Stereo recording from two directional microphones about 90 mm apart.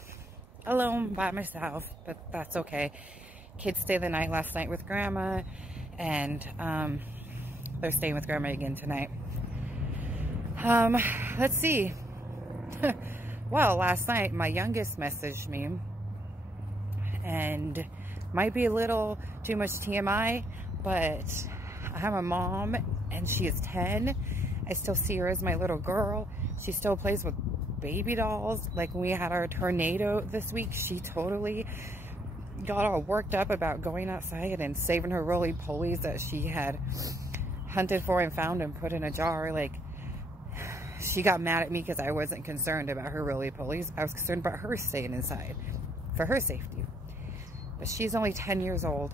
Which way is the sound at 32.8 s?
25° right (ahead or behind).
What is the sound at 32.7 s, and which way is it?
Speech, 25° right (ahead or behind).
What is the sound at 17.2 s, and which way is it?
Speech, 25° right (ahead or behind).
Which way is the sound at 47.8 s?
35° right (ahead or behind).